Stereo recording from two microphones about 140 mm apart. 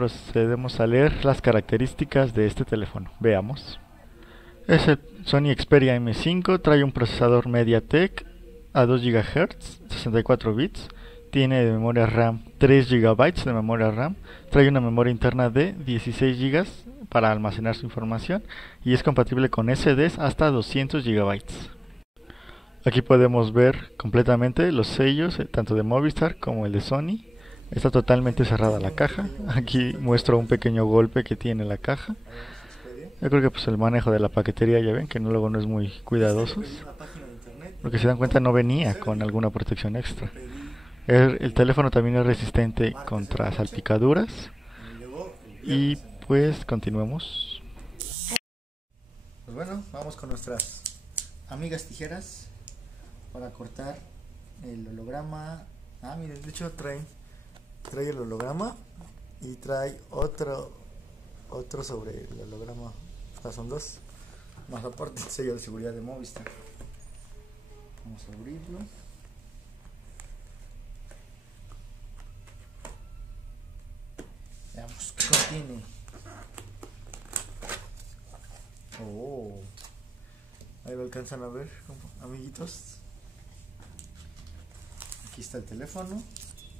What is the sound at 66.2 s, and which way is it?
Speech, 10° right (ahead or behind).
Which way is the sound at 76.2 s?
15° right (ahead or behind).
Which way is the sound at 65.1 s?
20° left (ahead or behind).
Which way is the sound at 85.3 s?
Centre (ahead or behind).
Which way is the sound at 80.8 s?
10° left (ahead or behind).